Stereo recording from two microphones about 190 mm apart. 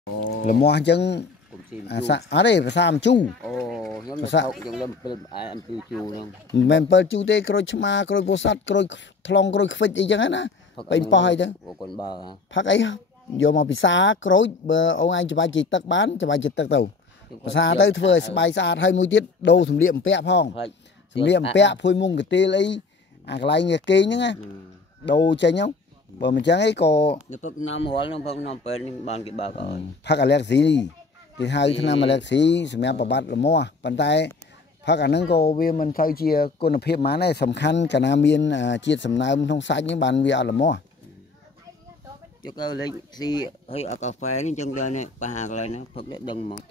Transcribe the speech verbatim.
là mua chân à đây phải sao chú mình bơi chú tê coi chma coi bò sát coi thòng coi phịch gì chẳng á bên poi đó phát ấy vô mà bị xa coi bờ ông anh cho ba chị tắc bán cho ba chị tắc tàu xa tới phơi bài xa hay mũi tiết đồ thùng liệm pẹ phong thùng liệm pẹ phơi mung cái tê lấy à cái này nghe kê nhá đồ chơi nhau bởi mình chẳng ấy có phát ở lẹt gì thì hai thứ năm mà lẹt gì xem em bảo bắt là mua bàn tay phát ở nâng cô vì mình thay chia con hợp má này sầm khăn cả nam miên chia sầm nào không sai những bàn việc là mua cho cái lấy gì hơi ở cà phê lên chân đây này bà hàng này nó thật đấy đừng mà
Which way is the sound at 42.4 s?
20° left (ahead or behind).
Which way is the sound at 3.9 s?
20° left (ahead or behind).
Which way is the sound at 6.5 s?
70° left (ahead or behind).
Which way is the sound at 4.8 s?
20° left (ahead or behind).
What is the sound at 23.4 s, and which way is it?
Speech, 70° left (ahead or behind).